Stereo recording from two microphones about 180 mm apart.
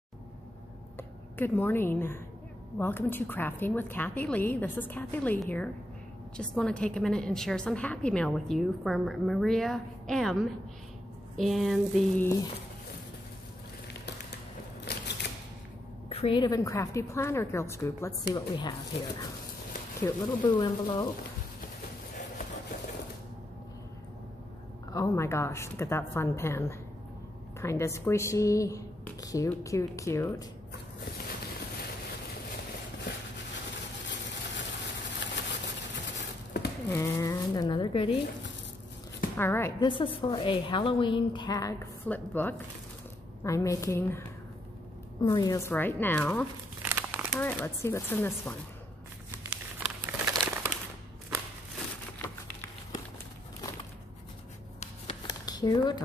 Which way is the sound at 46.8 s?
10° right (ahead or behind).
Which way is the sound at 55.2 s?
20° left (ahead or behind).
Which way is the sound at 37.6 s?
25° left (ahead or behind).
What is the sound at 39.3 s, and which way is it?
Speech, 15° left (ahead or behind).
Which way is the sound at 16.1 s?
30° left (ahead or behind).